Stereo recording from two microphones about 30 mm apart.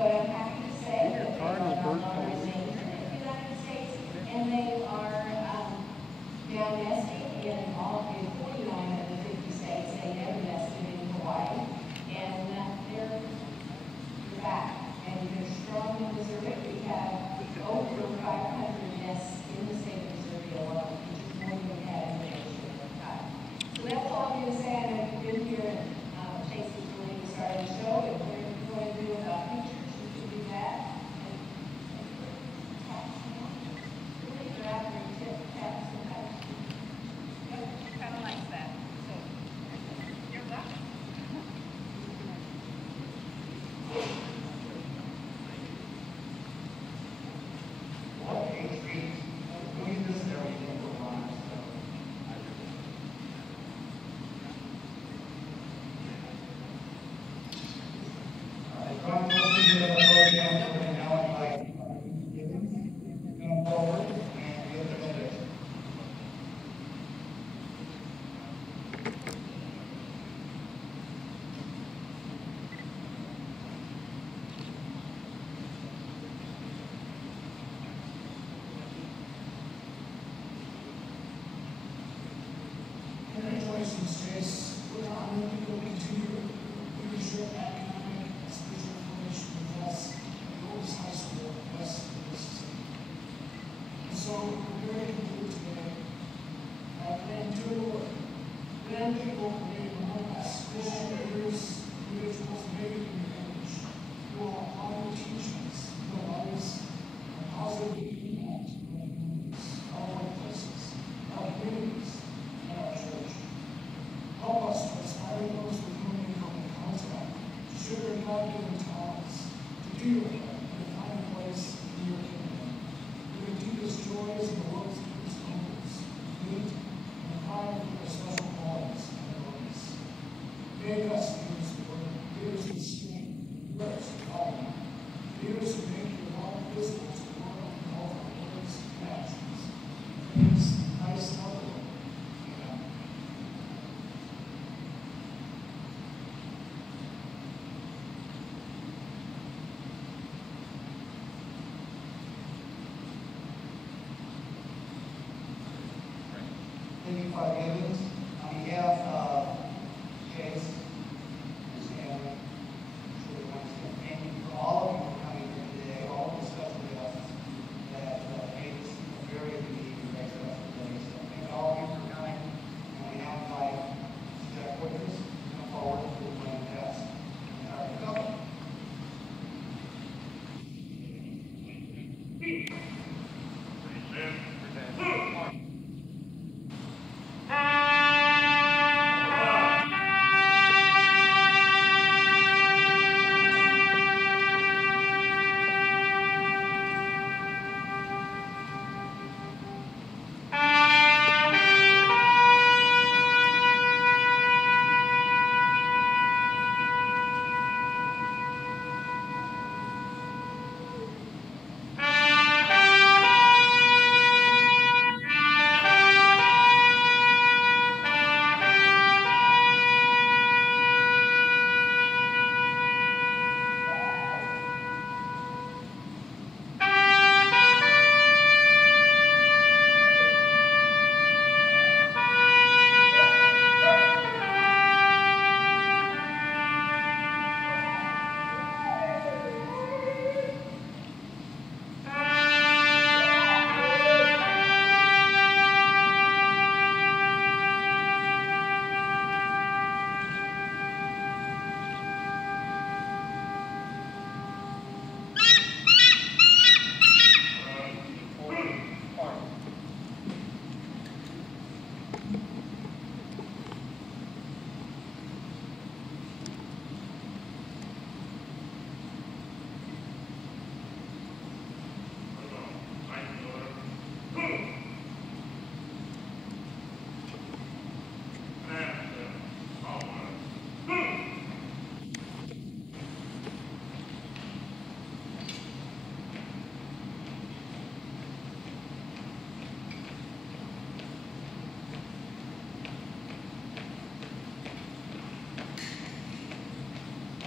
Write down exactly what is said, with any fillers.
Cardinal bird and they are um, down nesting in all of forty-nine of the fifty states. They never nested in Hawaii, and uh, they're, they're back, and they're strong in Missouri. We have over five hundred nests in the state of Missouri alone, which is more than we had in the nation at the time. So that's all I'm going to say. I know you've been here, and um, Chase is really starting to show. If we're going to do about pictures, you can do that. Kind of like that. So, you're welcome. Walking streets, we use this everything for one. Alright, come forward to the podium and now I'd like come forward and give the benediction. Congratulations, Chase. We're honored that you'll continue leadership, academic, and spiritual formation with us at the oldest high school west of Mississippi. And so we're very concluded today. Uh, and to young people remain among us, Christian leaders, individuals, maybe in your age, who will apply your teachings to the lives and positive impact in our communities, our workplaces, our communities, and our church. Help us to inspire those with whom we come in contact to share their God-given talents, to do your will, and to find a place in your kingdom. With the deepest joys and the world's deepest hungers, meet and find their special callings and abilities. Make us leaders who work, leaders who strength, leaders who follow, leaders who make your love visible to the world in all our words and actions. Things nice and other. Thank you, Father Gibbons. On behalf of Chase, his family, truly want to thank you for all of you for coming here today, all of the special guests that uh, made this a very unique and very special day. So thank all of you for coming. And we now invite Jack Witness to come forward to the playing test and our recovery.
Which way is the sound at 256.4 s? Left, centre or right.
Left.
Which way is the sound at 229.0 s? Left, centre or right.
Centre.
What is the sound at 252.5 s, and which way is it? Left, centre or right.
Wind instrument, centre.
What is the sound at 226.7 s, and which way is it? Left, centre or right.
Trumpet, centre.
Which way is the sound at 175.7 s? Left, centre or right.
Centre.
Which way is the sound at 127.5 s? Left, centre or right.
Centre.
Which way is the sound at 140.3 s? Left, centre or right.
Centre.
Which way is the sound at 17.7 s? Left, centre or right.
Centre.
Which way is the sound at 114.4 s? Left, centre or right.
Centre.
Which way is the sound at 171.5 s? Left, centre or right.
Centre.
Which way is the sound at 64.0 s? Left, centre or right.
Centre.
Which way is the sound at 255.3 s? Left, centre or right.
Left.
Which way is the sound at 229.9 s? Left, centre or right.
Centre.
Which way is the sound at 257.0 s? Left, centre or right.
Left.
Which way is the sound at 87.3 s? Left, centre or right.
Centre.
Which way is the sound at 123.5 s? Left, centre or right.
Centre.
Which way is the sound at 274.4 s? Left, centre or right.
Centre.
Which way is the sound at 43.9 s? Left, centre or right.
Centre.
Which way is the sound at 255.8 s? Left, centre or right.
Left.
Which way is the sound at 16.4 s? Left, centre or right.
Centre.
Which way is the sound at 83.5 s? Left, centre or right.
Centre.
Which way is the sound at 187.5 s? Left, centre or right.
Centre.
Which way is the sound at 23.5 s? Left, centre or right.
Centre.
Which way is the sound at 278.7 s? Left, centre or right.
Centre.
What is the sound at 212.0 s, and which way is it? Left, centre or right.
Music, centre.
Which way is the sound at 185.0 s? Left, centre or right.
Centre.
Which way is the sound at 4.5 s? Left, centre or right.
Centre.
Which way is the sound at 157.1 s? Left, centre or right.
Centre.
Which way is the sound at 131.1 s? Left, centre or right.
Centre.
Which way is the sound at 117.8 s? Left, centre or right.
Centre.